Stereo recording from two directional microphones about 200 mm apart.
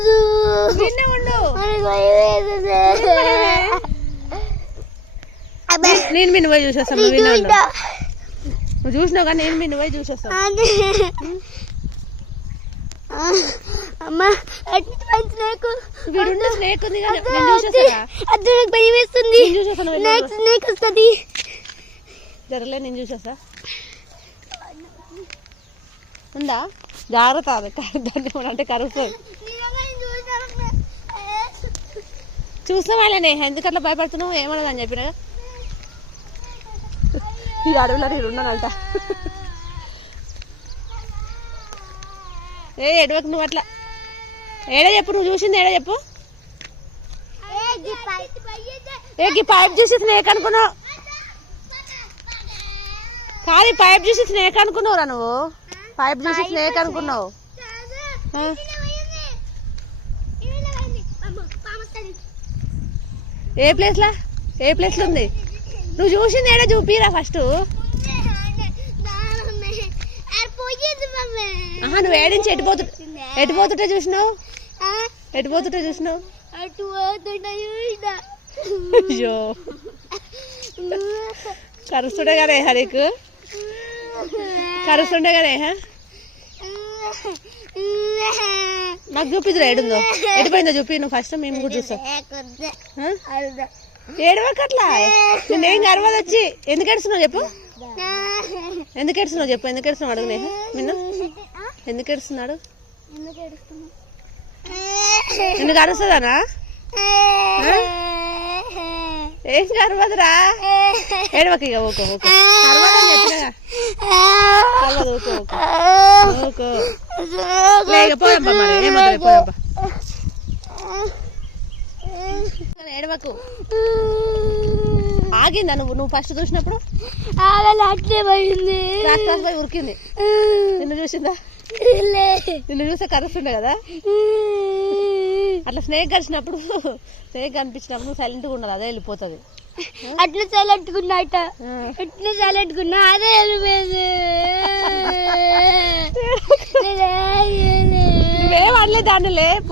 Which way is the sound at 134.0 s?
Centre (ahead or behind).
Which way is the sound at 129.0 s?
40° left (ahead or behind).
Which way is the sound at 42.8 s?
30° left (ahead or behind).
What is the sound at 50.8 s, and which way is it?
Children playing, 30° right (ahead or behind).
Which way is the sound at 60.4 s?
5° left (ahead or behind).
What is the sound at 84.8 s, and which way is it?
Speech, 40° left (ahead or behind).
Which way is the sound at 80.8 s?
5° left (ahead or behind).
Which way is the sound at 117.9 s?
50° left (ahead or behind).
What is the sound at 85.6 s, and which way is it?
Speech, 40° left (ahead or behind).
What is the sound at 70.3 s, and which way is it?
Children playing, centre (ahead or behind).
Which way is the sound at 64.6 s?
45° left (ahead or behind).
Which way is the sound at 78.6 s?
40° left (ahead or behind).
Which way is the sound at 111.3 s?
40° left (ahead or behind).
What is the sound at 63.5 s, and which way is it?
Speech, 45° left (ahead or behind).